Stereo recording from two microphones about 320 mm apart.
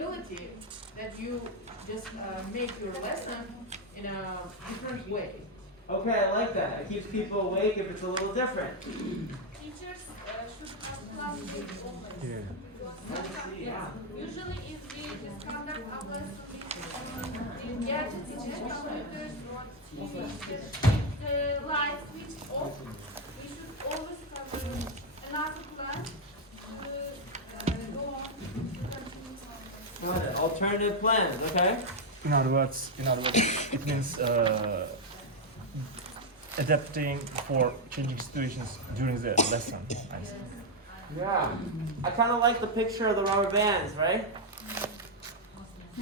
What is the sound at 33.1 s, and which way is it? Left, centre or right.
Speech, centre.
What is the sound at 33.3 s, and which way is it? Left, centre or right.
Speech, left.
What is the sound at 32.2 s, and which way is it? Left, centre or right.
Speech, right.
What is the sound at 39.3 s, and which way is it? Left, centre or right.
Speech, left.